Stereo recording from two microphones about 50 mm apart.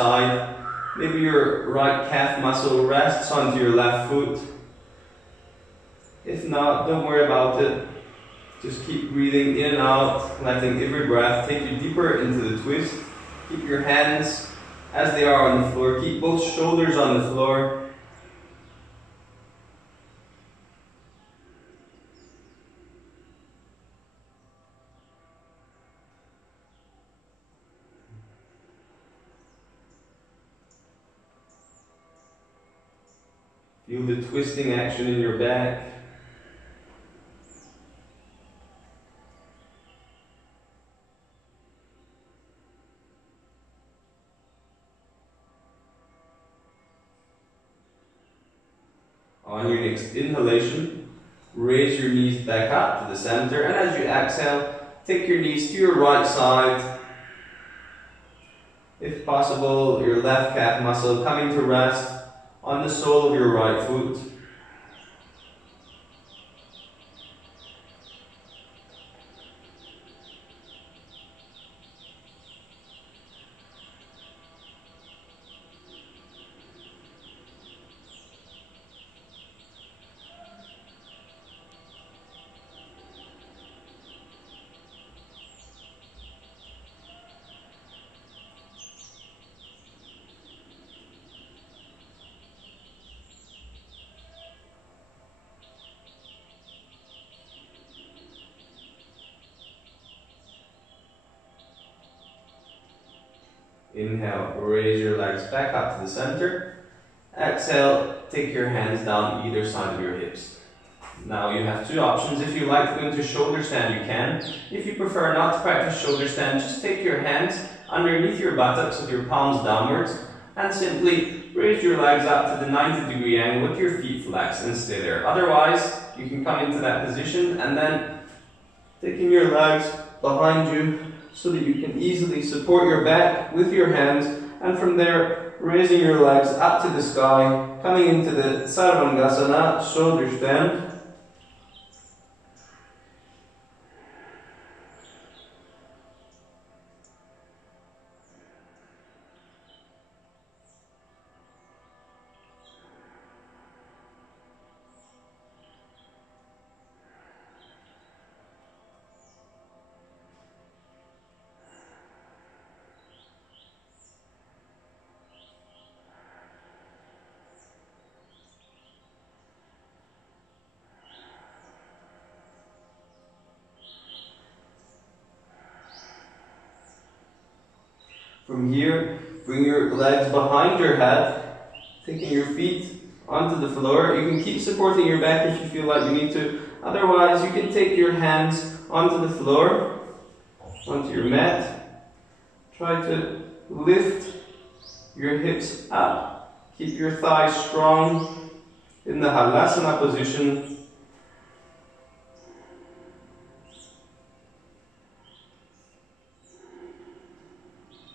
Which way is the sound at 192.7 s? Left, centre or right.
Centre.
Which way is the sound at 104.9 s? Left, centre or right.
Left.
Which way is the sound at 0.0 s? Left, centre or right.
Left.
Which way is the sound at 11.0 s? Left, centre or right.
Centre.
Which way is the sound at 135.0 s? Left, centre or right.
Centre.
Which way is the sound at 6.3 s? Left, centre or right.
Left.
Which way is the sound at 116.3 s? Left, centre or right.
Left.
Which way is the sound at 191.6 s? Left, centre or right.
Left.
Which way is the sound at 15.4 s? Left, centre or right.
Centre.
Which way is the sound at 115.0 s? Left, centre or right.
Left.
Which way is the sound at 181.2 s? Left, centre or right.
Centre.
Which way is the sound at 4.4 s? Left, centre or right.
Left.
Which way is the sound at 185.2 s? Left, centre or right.
Centre.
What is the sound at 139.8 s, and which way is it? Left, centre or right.
Speech, left.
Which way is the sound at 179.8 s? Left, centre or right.
Left.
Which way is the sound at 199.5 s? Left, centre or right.
Centre.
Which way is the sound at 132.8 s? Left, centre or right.
Centre.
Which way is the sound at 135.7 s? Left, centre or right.
Left.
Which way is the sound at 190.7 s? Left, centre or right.
Centre.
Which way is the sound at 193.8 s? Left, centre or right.
Left.